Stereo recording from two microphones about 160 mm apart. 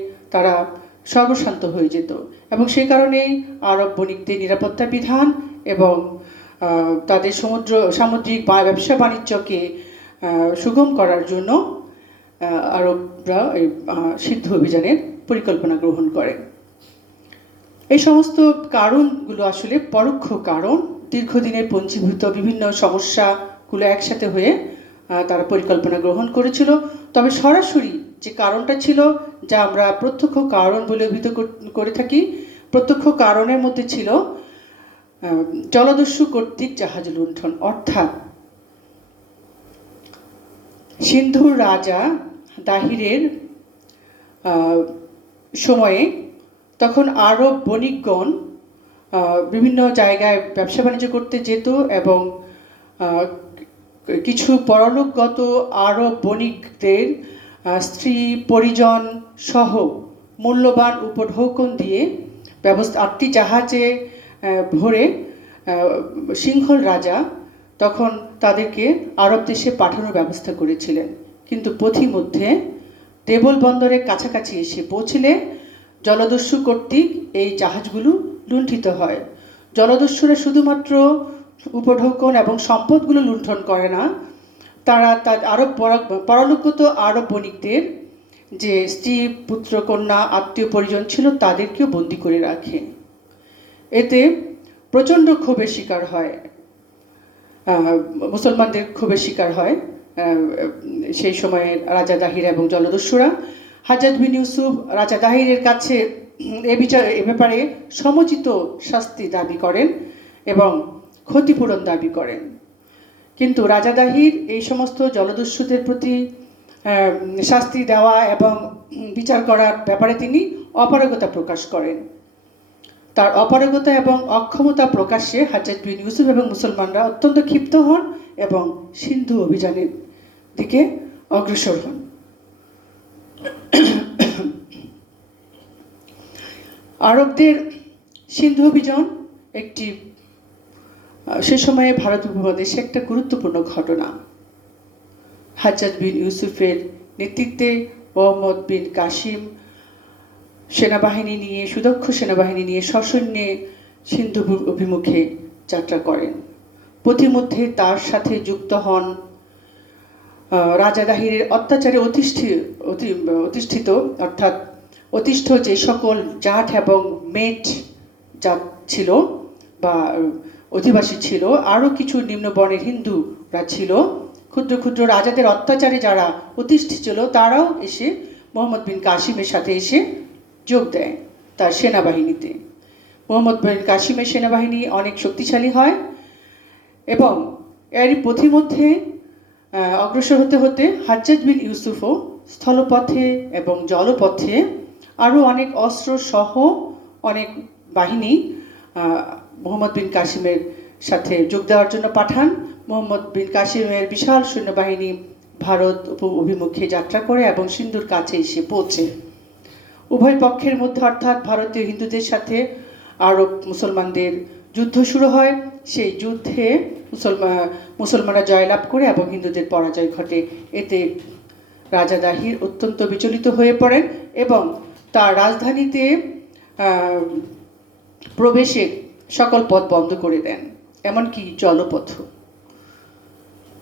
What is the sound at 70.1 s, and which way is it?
Speech, 50° left (ahead or behind).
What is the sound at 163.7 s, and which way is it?
Speech, 50° left (ahead or behind).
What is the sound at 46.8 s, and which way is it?
A woman's voice, 55° left (ahead or behind).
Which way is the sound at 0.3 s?
50° left (ahead or behind).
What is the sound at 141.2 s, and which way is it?
Speech, 55° left (ahead or behind).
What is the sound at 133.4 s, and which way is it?
Cough, 50° left (ahead or behind).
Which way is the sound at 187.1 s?
55° left (ahead or behind).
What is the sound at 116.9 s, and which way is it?
Speech, 50° left (ahead or behind).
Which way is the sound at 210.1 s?
50° left (ahead or behind).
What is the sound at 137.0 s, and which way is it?
Speech, 50° left (ahead or behind).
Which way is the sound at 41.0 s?
50° left (ahead or behind).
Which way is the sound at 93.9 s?
50° left (ahead or behind).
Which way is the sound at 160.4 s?
50° left (ahead or behind).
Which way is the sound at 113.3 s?
50° left (ahead or behind).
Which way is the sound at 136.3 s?
55° left (ahead or behind).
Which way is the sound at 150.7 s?
50° left (ahead or behind).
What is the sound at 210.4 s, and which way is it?
Speech, 55° left (ahead or behind).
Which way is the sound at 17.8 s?
55° left (ahead or behind).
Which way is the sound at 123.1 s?
55° left (ahead or behind).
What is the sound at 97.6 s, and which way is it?
Speech, 50° left (ahead or behind).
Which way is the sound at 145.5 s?
55° left (ahead or behind).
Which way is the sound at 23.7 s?
50° left (ahead or behind).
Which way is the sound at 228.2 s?
50° left (ahead or behind).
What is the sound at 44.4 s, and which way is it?
Speech, 50° left (ahead or behind).